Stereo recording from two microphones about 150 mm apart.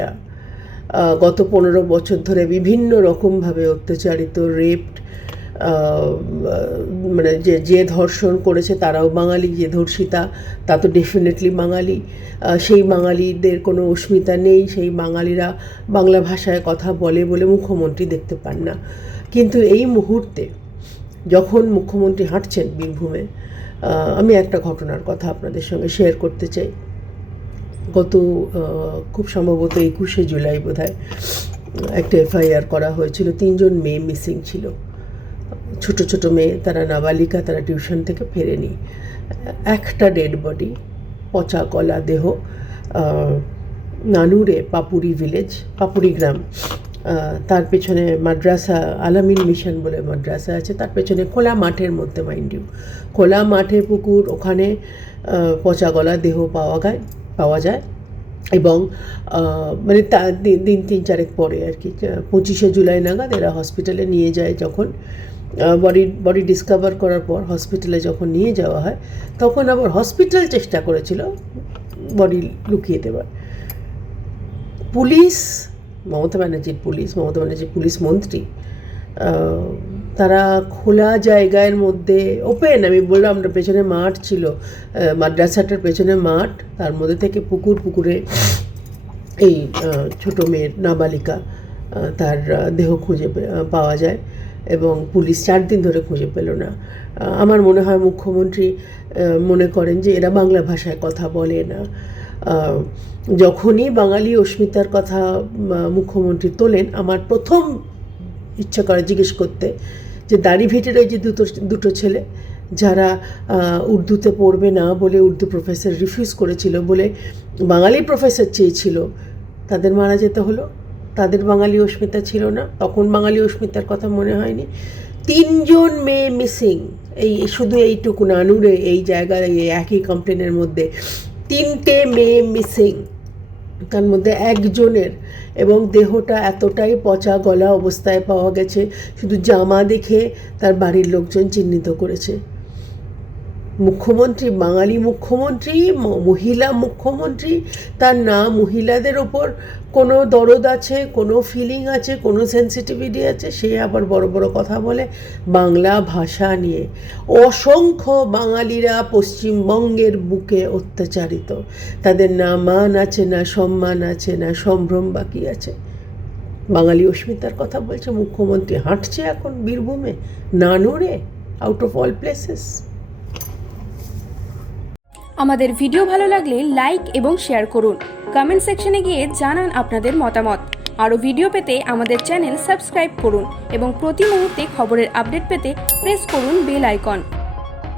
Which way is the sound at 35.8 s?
20° right (ahead or behind).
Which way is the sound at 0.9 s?
20° right (ahead or behind).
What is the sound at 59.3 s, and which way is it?
Speech, 20° right (ahead or behind).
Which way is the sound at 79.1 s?
20° right (ahead or behind).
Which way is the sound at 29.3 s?
20° right (ahead or behind).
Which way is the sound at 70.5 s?
20° right (ahead or behind).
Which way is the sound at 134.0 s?
15° right (ahead or behind).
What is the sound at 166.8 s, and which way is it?
A woman's voice, 15° right (ahead or behind).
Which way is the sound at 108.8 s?
20° right (ahead or behind).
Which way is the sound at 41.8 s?
20° right (ahead or behind).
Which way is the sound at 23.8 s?
20° right (ahead or behind).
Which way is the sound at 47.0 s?
15° right (ahead or behind).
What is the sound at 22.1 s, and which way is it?
Speech, 20° right (ahead or behind).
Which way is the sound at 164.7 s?
15° right (ahead or behind).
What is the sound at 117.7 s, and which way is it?
Speech, 15° right (ahead or behind).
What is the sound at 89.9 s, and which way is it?
Speech, 20° right (ahead or behind).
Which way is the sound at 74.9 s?
20° right (ahead or behind).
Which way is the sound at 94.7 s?
20° right (ahead or behind).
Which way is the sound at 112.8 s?
20° right (ahead or behind).